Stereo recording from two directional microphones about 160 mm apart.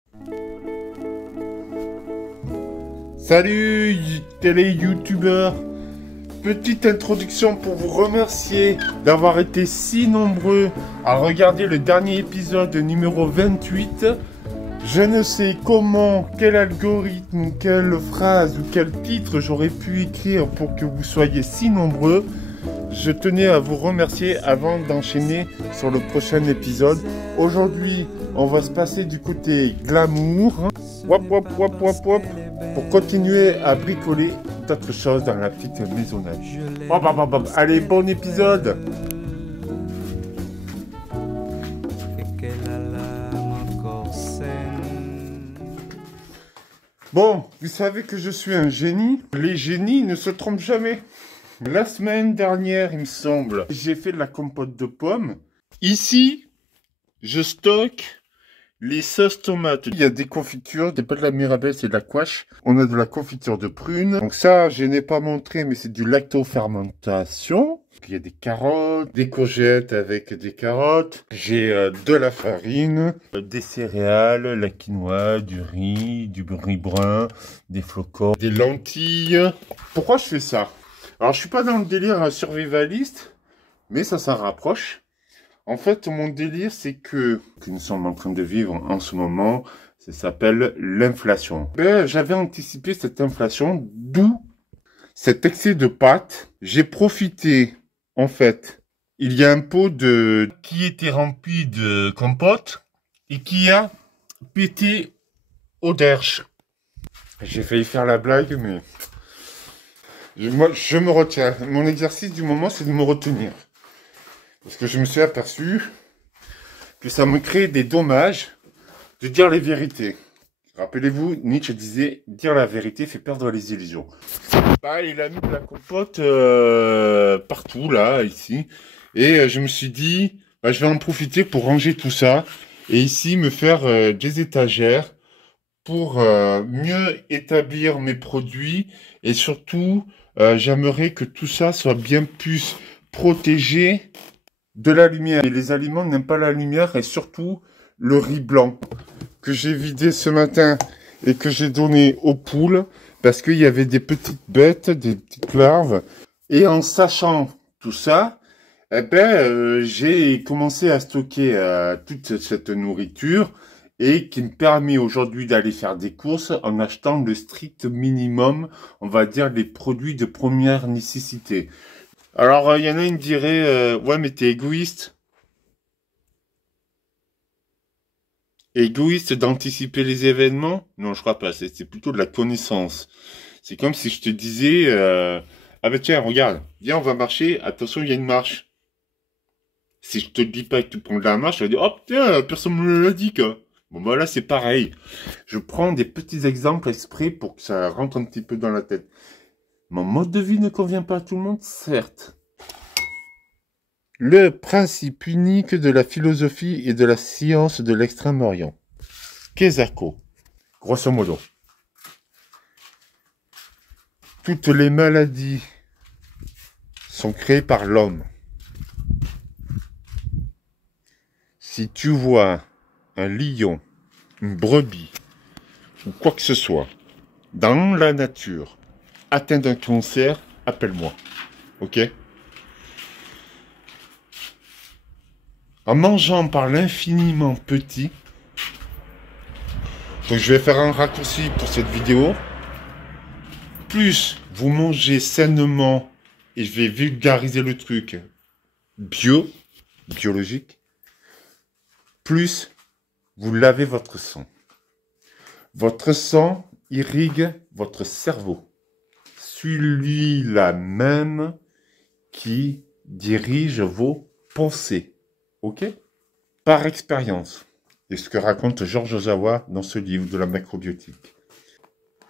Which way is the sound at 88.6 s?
5° right (ahead or behind).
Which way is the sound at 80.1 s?
20° right (ahead or behind).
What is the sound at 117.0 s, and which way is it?
Speech, 15° right (ahead or behind).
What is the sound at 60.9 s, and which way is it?
Speech, 30° right (ahead or behind).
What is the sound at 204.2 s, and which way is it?
Speech, 5° right (ahead or behind).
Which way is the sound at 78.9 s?
5° left (ahead or behind).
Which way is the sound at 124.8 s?
10° left (ahead or behind).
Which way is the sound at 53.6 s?
20° right (ahead or behind).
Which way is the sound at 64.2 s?
10° right (ahead or behind).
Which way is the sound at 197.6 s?
5° right (ahead or behind).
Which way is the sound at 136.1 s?
15° left (ahead or behind).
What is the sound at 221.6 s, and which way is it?
Speech, 10° left (ahead or behind).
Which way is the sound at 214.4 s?
10° right (ahead or behind).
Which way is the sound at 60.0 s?
10° right (ahead or behind).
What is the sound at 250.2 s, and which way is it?
Speech, 5° right (ahead or behind).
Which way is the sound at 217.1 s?
10° right (ahead or behind).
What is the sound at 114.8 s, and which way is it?
Speech, 10° right (ahead or behind).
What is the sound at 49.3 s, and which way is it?
Speech, 10° right (ahead or behind).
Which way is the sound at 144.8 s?
15° right (ahead or behind).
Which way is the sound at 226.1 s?
10° left (ahead or behind).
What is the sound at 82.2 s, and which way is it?
Speech, 5° right (ahead or behind).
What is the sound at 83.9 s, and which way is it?
Speech, 20° right (ahead or behind).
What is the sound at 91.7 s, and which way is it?
Speech, centre (ahead or behind).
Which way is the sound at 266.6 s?
Centre (ahead or behind).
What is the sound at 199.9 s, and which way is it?
Speech, 25° right (ahead or behind).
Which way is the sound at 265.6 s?
10° right (ahead or behind).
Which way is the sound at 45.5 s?
Centre (ahead or behind).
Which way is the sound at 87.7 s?
25° right (ahead or behind).